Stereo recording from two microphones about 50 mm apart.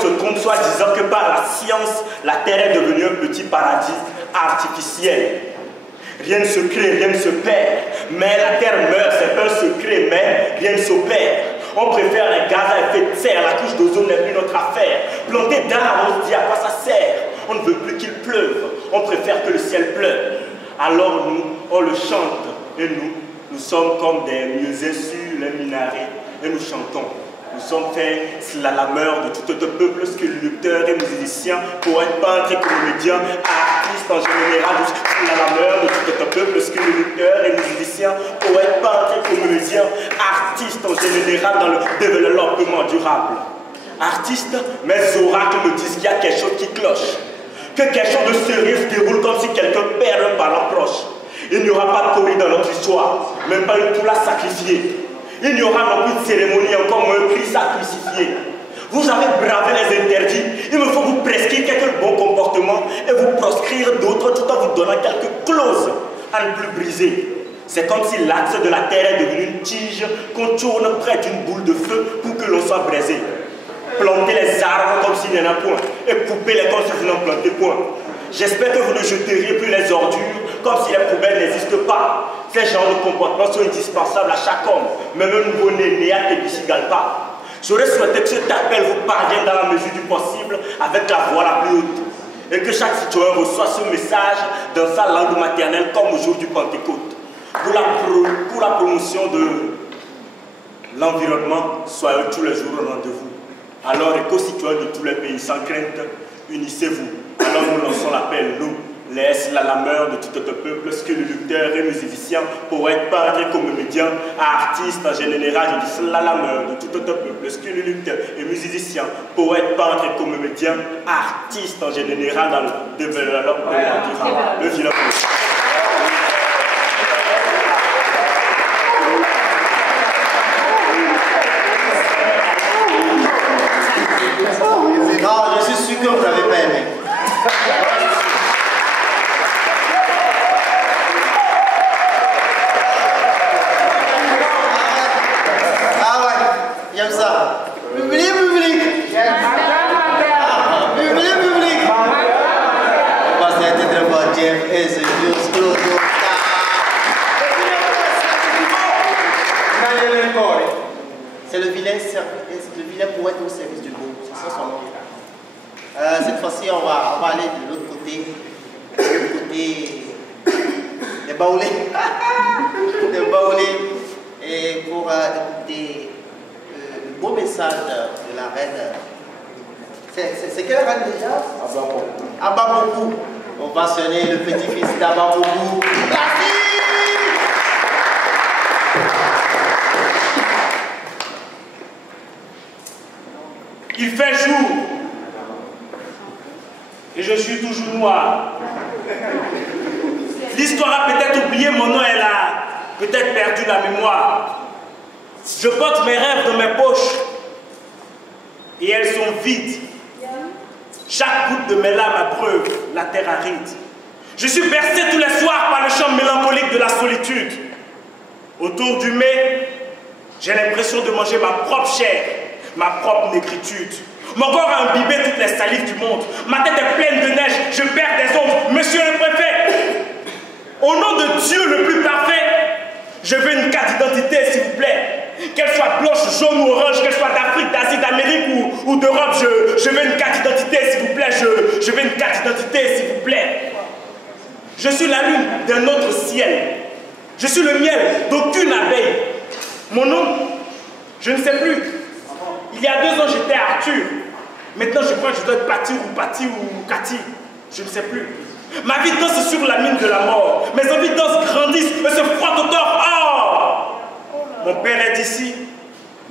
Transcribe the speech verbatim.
se trompe soit disant que par la science, la Terre est devenue un petit paradis artificiel. Rien ne se crée, rien ne se perd. Mais la Terre meurt, c'est un secret, mais rien ne s'opère. On préfère les gaz à effet de serre, la couche d'ozone n'est plus notre affaire. Planter d'arbres, on se dit à quoi ça sert. On ne veut plus qu'il pleuve, on préfère que le ciel pleuve. Alors nous, on le chante, et nous, nous sommes comme des muezzins sur les minarets, et nous chantons. Nous sommes faits slalomeurs de tout autre peuple, sculpteurs et musiciens, poètes, peintres et comédiens, artistes en général, slalomeurs de tout autre peuple, sculpteurs et musiciens, poètes, peintres et comédiens, artistes en général dans le développement durable. Artistes, mes oracles me disent qu'il y a quelque chose qui cloche, que quelque chose de sérieux se déroule comme si quelqu'un perd un ballon proche. Il n'y aura pas de Corée dans notre histoire, même pas une poule à sacrifier. Il n'y aura non plus de cérémonie, encore moins un Christ à crucifier. Vous avez bravé les interdits. Il me faut vous prescrire quelques bons comportements et vous proscrire d'autres tout en vous donnant quelques clauses à ne plus briser. C'est comme si l'axe de la terre est devenu une tige qu'on tourne près d'une boule de feu pour que l'on soit braisé. Planter les arbres comme s'il n'y en a point et couper les comme si vous n'en plantez point. J'espère que vous ne jeteriez plus les ordures comme si les poubelles n'existent pas. Ces genres de comportements sont indispensables à chaque homme, même un nouveau-né né à Tegucigalpa. J'aurais souhaité que cet appel vous parvienne dans la mesure du possible avec la voix la plus haute et que chaque citoyen reçoive ce message dans sa langue maternelle comme au jour du Pentecôte. Pour la, pro, pour la promotion de l'environnement, soyez tous les jours au rendez-vous. Alors, éco-citoyens de tous les pays, sans crainte, unissez-vous. Alors nous lançons l'appel, nous, les slalomeurs de tout autre peuple, sculpteurs et musiciens, poètes, peintres et comédiens, artistes en général, je dis slalomeurs de tout autre peuple, sculpteurs et musiciens, poètes, peintres et comédiens, artistes en général dans le développement durable. Le vilain. Non, je suis sûr que vous n'avez pas aimé. Ah ouais, j'aime ça. Public, public. Public, public. Parce que c'était très fort, Jeff, et c'est juste tout. C'est le vilain, le vilain poète au service du beau. C'est ça son nom. Euh, cette fois-ci, on va, on va aller de l'autre côté, de l'autre côté des baoulés, des baoulés, et pour euh, écouter euh, le beau message de la reine. C'est quelle reine déjà? Ababoku. On va sonner le petit-fils d'Ababoku. Merci. Il fait jour. Et je suis toujours noir. L'histoire a peut-être oublié mon nom, elle a peut-être perdu la mémoire. Je porte mes rêves dans mes poches et elles sont vides. Chaque goutte de mes larmes abreuve la terre aride. Je suis bercé tous les soirs par le chant mélancolique de la solitude. Autour du mets, j'ai l'impression de manger ma propre chair, ma propre négritude. Mon corps a imbibé toutes les salives du monde. Ma tête est pleine de neige, je perds des ongles. Monsieur le préfet, au nom de Dieu le plus parfait, je veux une carte d'identité, s'il vous plaît. Qu'elle soit blanche, jaune ou orange, qu'elle soit d'Afrique, d'Asie, d'Amérique ou, ou d'Europe, je, je veux une carte d'identité, s'il vous plaît. Je, je veux une carte d'identité, s'il vous plaît. Je suis la lune d'un autre ciel. Je suis le miel d'aucune abeille. Mon nom, je ne sais plus. Il y a deux ans, j'étais Arthur. Maintenant, je crois que je dois être Patti ou Patti ou Cathy. Je ne sais plus. Ma vie danse sur la mine de la mort. Mes envies dansent, grandissent et se frottent au tort. Oh! Mon père est d'ici.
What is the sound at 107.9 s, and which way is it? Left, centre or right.
A man's voice, centre.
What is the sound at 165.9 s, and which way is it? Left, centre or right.
A man's voice, centre.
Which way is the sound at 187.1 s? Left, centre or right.
Centre.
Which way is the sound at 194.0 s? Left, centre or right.
Centre.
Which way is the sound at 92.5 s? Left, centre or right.
Centre.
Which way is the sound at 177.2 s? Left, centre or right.
Centre.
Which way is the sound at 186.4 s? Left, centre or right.
Centre.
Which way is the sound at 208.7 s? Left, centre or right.
Centre.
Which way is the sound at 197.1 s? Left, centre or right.
Centre.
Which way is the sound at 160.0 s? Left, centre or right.
Centre.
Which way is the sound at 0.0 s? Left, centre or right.
Centre.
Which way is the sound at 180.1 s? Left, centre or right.
Centre.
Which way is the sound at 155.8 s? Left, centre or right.
Centre.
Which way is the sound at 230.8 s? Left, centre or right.
Centre.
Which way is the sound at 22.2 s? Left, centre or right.
Centre.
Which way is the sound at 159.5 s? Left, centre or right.
Centre.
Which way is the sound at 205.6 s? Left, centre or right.
Centre.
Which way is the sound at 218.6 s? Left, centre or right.
Centre.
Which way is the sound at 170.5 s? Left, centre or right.
Centre.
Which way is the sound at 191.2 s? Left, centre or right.
Left.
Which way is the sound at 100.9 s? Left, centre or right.
Centre.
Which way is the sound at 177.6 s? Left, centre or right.
Centre.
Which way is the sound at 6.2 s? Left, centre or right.
Centre.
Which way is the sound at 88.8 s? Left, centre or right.
Centre.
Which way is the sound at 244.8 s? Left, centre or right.
Centre.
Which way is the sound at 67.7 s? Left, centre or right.
Centre.